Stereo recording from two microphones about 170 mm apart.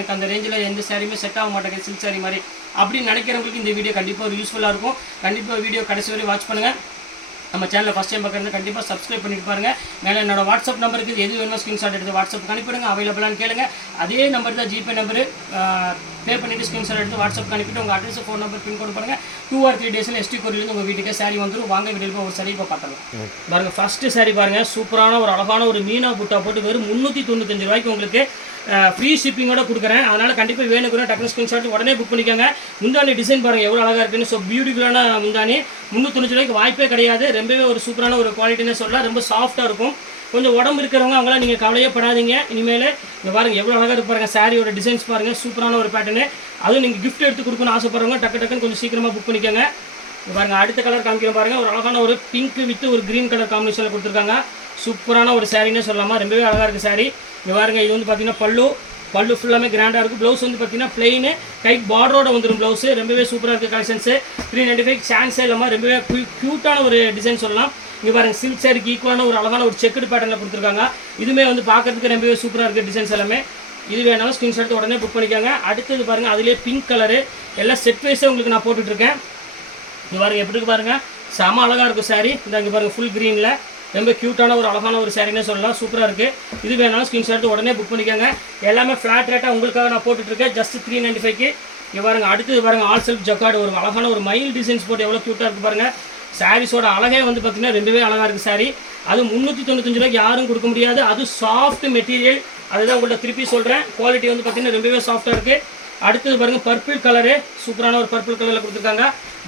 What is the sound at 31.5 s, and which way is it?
Speech, 45° right (ahead or behind).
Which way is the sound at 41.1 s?
40° right (ahead or behind).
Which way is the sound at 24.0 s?
45° right (ahead or behind).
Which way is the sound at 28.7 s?
45° right (ahead or behind).